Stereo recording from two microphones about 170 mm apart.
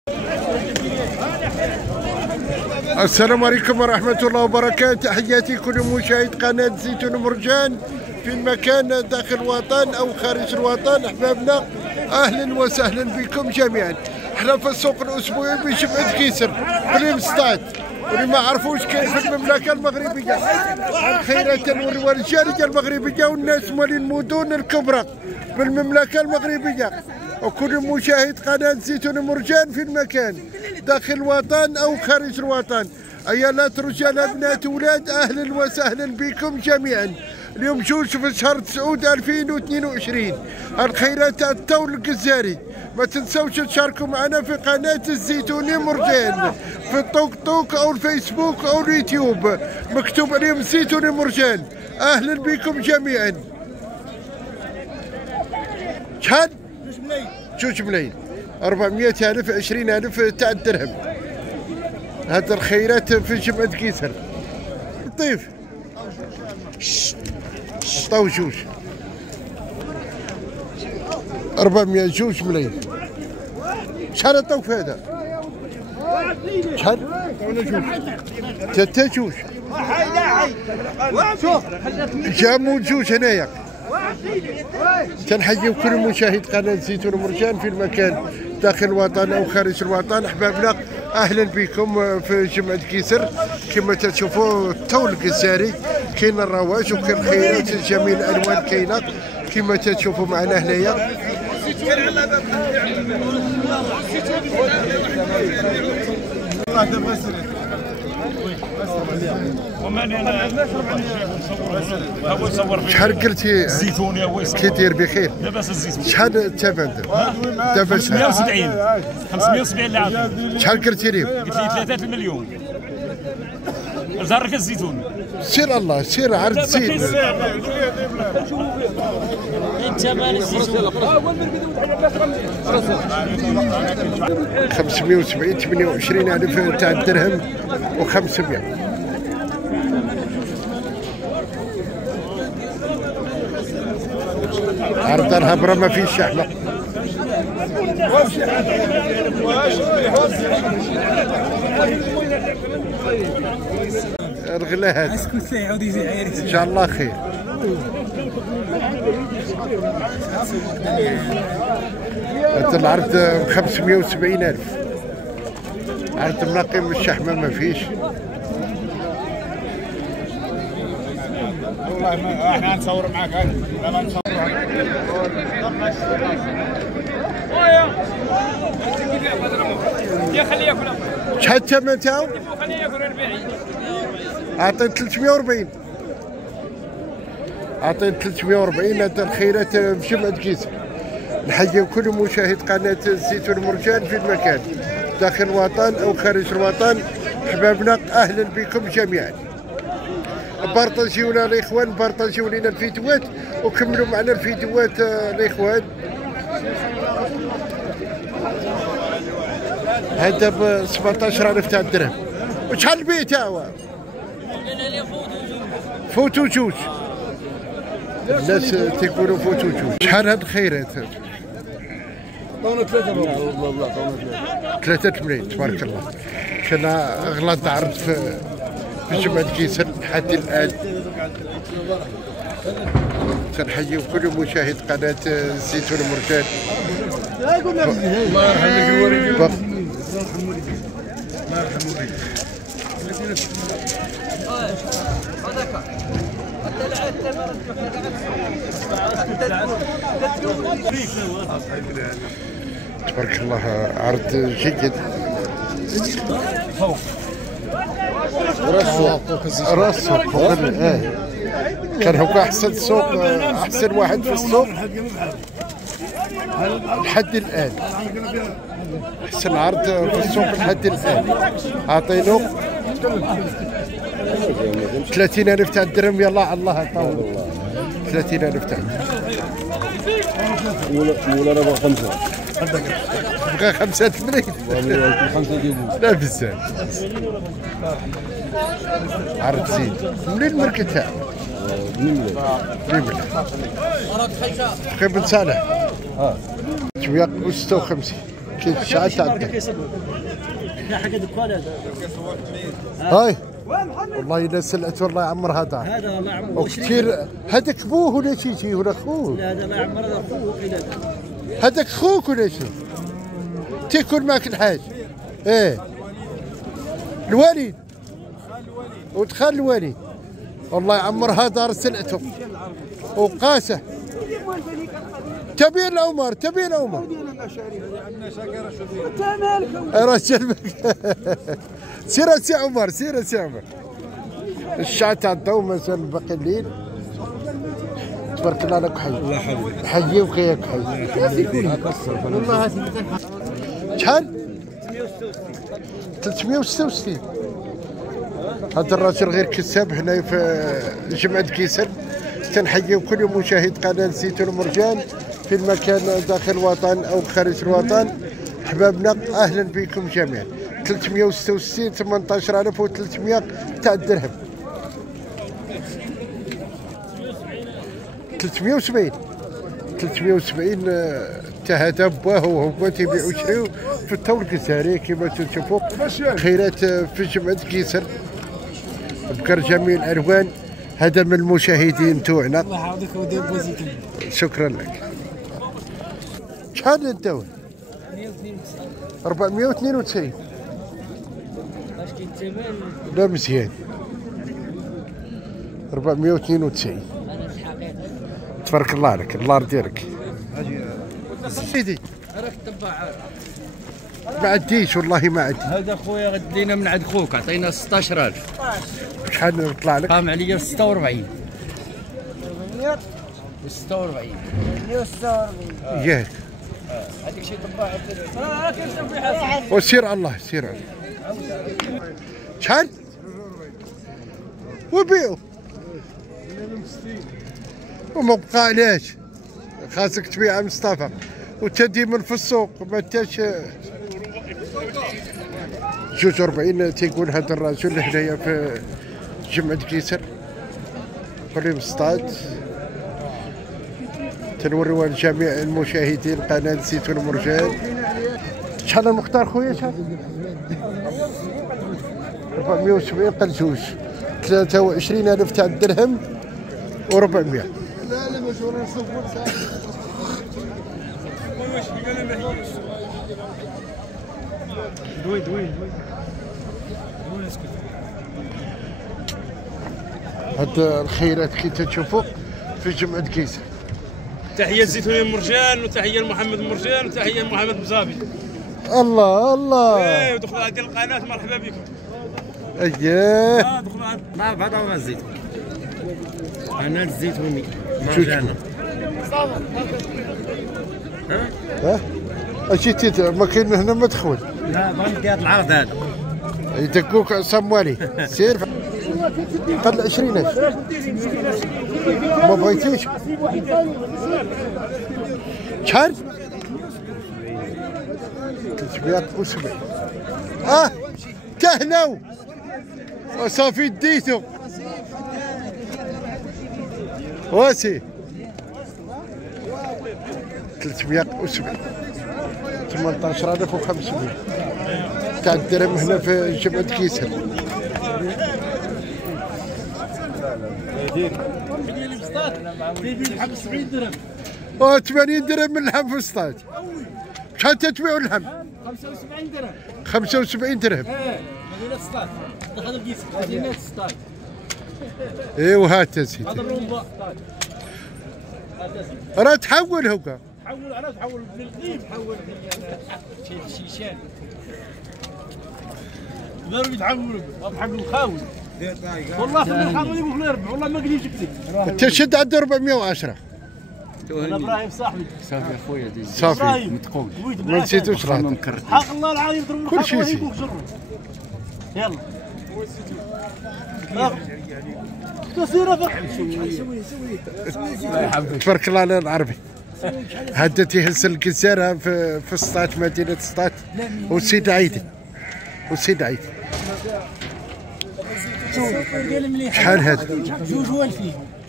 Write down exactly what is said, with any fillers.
السلام عليكم ورحمة الله وبركاته. تحياتي كل مشاهد قناة زيتون مرجان في مكان داخل الوطن أو خارج الوطن. أحبابنا أهلا وسهلا بكم جميعا. احنا في السوق الأسبوعي بجمعة كيسر بليمستاد، واللي ما عرفوش كاين في المملكة المغربية الخيرات والجالية المغربية والناس مال المدن الكبرى بالمملكة المغربية، وكل مشاهد قناة زيتون مرجان في المكان داخل الوطن أو خارج الوطن. أيالات رجال بنات ولاد أهلا وسهلا بكم جميعا. اليوم جوج في شهر تسعود ألفين واثنين وعشرين. الخيرات الطول الجزاري، ما تنسوش تشاركوا معنا في قناة الزيتون مرجان في الطوك طوك أو الفيسبوك أو اليوتيوب، مكتوب عليهم الزيتون مرجان. أهلا بكم جميعا. شحال؟ جوج ملايين. جوج ملايين. أربعمية ألف، عشرين ألف تاع الدرهم. هذا الخيرات في جمعة كيسر. لطيف. عطاو جوج. أربعمية، جوج ملايين. شحال عطاوك في هذا؟ شحال؟ ثلاثة جوج. جامو جوج هنايا. تنحيي كل مشاهد قناة زيتون مرجان في المكان داخل الوطن أو خارج الوطن. أحبابنا أهلا بكم في جمعة كيسر. كما تشوفوا الطول الجزاري كاين الرواج وكاين الخيرات جميع الألوان كاينة كما تشوفوا معنا هنايا. شحال قلتي الزيتوني كيدير بخير؟ لاباس الزيتون. شحال الثمن دابا؟ خمسمية وسبعين. خمسمية وسبعين اللي عطيت. شحال قلتي لي؟ قلت لي ثلاثة المليون. زهرك الزيتون. سير الله سير عرض زيد. انت مال الزيتون. خمسمية وسبعين، ثمانية وعشرين ألف تاع الدرهم وخمسمية. عرض الهبرة ما فيش شحنة. الغلا هذا ان شاء الله خير. هذا العرض ب خمسمية وسبعين ألف. عرفت منقي من الشحمة ما فيش. والله ما احنا نصور معاك هذا لما نصور يا خليه ياكل. شحال الثمن تاعو؟ خليه ياكل أربعين. عطيه ثلاثمية وأربعين. عطيه ثلاثمية وأربعين. هذا الخيرات بجمع كيس. نحيي كل مشاهد قناة الزيتون مرجان في المكان داخل الوطن او خارج الوطن. احبابنا اهلا بكم جميعا. بارطاجيونا الاخوان، بارطاجيو لنا الفيديوهات وكملوا معنا الفيديوهات الاخوان. هذا ب سبعطاش ألف تاع الدرهم. وشحال البيع تاعو؟ فوتو جوج. الناس تيقولوا فوتو جوج. شحال هاد الخيرات؟ طونة ثلاثة والله ثلاثة ملايين تبارك الله. انا غلطت عرفت في في جمعة كيسر لحد الآن. تنحيي كل مشاهد قناة الزيتون مرجان. الله يرحم والديك. الله يرحم والديك. تبارك الله عرض جيد. راس سوق اه كان هو احسن سوق، احسن واحد في السوق لحد الان. احسن عرض في السوق لحد الان. اعطينو ثلاثين ألف تاع الدرهم. يلا على الله عطاو ثلاثين ألف تاع مولا راه خمسة. بقى خمسة ملايين. لا بزاف. عرض زين. منين الماركة تاعو؟ منين منين؟ بقي بن صالح. اه ثمانمية وستة وخمسين. كاين الساعة تاع الدرهم. هاي والله الا سلعت والله يعمرها دار. هذا الله يعمره وكثير. هذاك بوه ولا شي شي ولا خوه؟ لا هذا الله يعمر هذا خوك. هذاك خوك ولا شي؟ تيكون معك الحاج؟ ايه الوليد وتخال الوليد والله يعمرها دار سلعتهم وقاسه. تبي العمر تبي العمر يا رجل سير سي عمر سير سي عمر الشات عطاو مازال باقي الليل تبارك الله لك حي الله يحفظك حي وخيك حي والله شحال ثلاثمية وستة وستين. هذا الراجل غير كساب هنا في جمعة كيسر. تنحيي كل مشاهد قناة زيتون ومرجان في المكان داخل الوطن أو خارج الوطن. أحبابنا أهلا بكم جميعا. ثلاثمية وستة وستين ثمانية ألف وثلاثمية تاع الدرهم. ثلاثمية وسبعين ثلاثمية وسبعين تاع هذا باه وهو تيبيعوا يشريو في الثور الجزائري كما تشوفوا. خيرات في جمعة كيسر بكر جميع الألوان. هذا من المشاهدين توعنا. الله يحفظك ودي بوزيتك. شكرا لك. شحال الدواء؟ أربعمية واثنين وتسعين. واش كيتبان؟ لا مزيان. أربعمية واثنين وتسعين. تبارك الله عليك الله يرضيك. سيدي راك الطباعات ما عديش والله ما عدي. هذا خويا غدينا من عند خوك عطينا ستطاش ألف. شحال طلع لك؟ قام عليا ستة وأربعين. ستة وأربعين. ستة وأربعين. ياك. هذيك شي طباعة. راه كيمشيو في حسن. وسير على الله سير على الله. شحال؟ وبيعوا. وما بقى علاش خاصك تبيع مصطفى وتدي من في السوق ما تاش. جوج وأربعين تيقول هذا الرجل هنايا في جمعة كيسر قريب الصطاد. تنوريوها لجميع المشاهدين قناة زيتون ومرجان. شحال المختار خويا شحال؟ أربعمية وسبعين قل جوج ثلاثة وعشرين ألف تاع الدرهم وربعمية. دوي دوي هاد الخيرات كي تشوفوا في جمعة كيسر. تحية زيتون مرجان وتحية لمحمد مرجان وتحية لمحمد مزابي. الله الله. ايه ودخلوا هذه القناة مرحبا بكم. اييه. اه دخلوا مع بعض مع الزيتون. قناة الزيتوني مرجانة. ها؟ ها؟ اجي تيت ما كاين هنا مدخول. لا بغيت ندير العرض هذا. يدقوك عصام والي سير قد عشرينات ما بغيتيش. شحال؟ ثلاثمية وسبعين. اه تهناو وصافي ديتو واسي. ثلاثمية وسبعين ثمانية ألف وخمسمية تاع الدرهم هنا في جمعة كيسر. أوه ثمانين درهم من اللحم في السطاد. شحال تتبيعوا اللحم؟ خمسة وسبعين درهم. خمسة وسبعين درهم. ايه مدينة السطاد. دخل كيسر مدينة السطاد. ايوا هات سيدي. هذا الرومبا. راه تحول هكا. تحول على تحول بالقديم تحول شي شيشان. داروا يتحولوا بحق الخاوي. والله في الخاوي يبغوا يربحوا والله ما قديش كثير. انت شد عند أربعمية وعشرة. انا ابراهيم صاحبي. صافي اخويا دي. صافي متقول. ما نسيتوش راه. حق الله العظيم ضربوا كل شيء يبغوا يجروا. يلا. تبارك الله على العربي. هذا تيهز الجزيرة في في السطات مدينة السطات والسيد عيدي والسيد عيدي. شحال هذا؟ جوج والفين.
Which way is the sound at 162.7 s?
15° left (ahead or behind).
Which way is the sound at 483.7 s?
85° left.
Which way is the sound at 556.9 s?
70° left (ahead or behind).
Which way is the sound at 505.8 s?
Centre (ahead or behind).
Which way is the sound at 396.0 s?
Centre (ahead or behind).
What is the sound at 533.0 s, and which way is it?
Speech, 60° left (ahead or behind).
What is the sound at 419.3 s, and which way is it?
A man's voice, centre (ahead or behind).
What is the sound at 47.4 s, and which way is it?
Speech, 20° left (ahead or behind).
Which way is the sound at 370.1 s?
5° left (ahead or behind).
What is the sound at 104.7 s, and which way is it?
Speech, 90° left.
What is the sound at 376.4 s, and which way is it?
Speech, centre (ahead or behind).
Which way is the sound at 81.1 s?
15° right (ahead or behind).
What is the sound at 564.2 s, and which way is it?
Speech, 90° left.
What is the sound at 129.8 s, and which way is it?
Speech, 40° left (ahead or behind).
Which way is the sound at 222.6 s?
35° right (ahead or behind).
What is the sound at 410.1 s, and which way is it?
Speech, 90° left.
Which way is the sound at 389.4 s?
25° left (ahead or behind).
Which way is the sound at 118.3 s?
10° right (ahead or behind).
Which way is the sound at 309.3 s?
65° left (ahead or behind).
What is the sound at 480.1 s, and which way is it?
A man's voice, 75° left (ahead or behind).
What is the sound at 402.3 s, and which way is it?
Speech, 90° left.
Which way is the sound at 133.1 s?
Centre (ahead or behind).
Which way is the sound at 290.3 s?
Centre (ahead or behind).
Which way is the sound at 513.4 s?
20° left (ahead or behind).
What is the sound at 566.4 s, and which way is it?
Speech, 5° left (ahead or behind).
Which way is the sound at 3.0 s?
10° left (ahead or behind).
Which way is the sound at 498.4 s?
5° left (ahead or behind).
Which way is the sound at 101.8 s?
75° left (ahead or behind).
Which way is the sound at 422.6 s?
10° left (ahead or behind).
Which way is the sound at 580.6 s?
10° left (ahead or behind).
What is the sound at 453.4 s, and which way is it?
A man's voice, centre (ahead or behind).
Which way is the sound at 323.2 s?
10° left (ahead or behind).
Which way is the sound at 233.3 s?
Centre (ahead or behind).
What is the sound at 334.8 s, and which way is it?
A man's voice, 10° left (ahead or behind).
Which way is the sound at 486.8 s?
70° left (ahead or behind).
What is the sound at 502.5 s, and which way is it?
Speech, 20° left (ahead or behind).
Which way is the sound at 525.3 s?
25° left (ahead or behind).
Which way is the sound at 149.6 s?
35° left (ahead or behind).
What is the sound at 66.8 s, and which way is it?
Speech, 65° left (ahead or behind).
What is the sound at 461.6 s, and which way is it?
Speech, 90° left.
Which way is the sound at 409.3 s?
15° left (ahead or behind).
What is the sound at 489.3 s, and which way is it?
Speech, 55° left (ahead or behind).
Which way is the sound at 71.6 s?
25° left (ahead or behind).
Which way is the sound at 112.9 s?
20° left (ahead or behind).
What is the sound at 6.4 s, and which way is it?
Speech, 5° left (ahead or behind).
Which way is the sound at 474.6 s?
70° left (ahead or behind).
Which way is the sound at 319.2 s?
5° left (ahead or behind).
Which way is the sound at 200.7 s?
20° left (ahead or behind).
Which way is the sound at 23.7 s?
10° left (ahead or behind).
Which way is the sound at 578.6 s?
10° left (ahead or behind).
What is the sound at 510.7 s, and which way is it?
Speech, 20° left (ahead or behind).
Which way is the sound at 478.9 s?
30° left (ahead or behind).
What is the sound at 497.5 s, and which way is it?
Speech, 5° left (ahead or behind).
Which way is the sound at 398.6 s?
10° left (ahead or behind).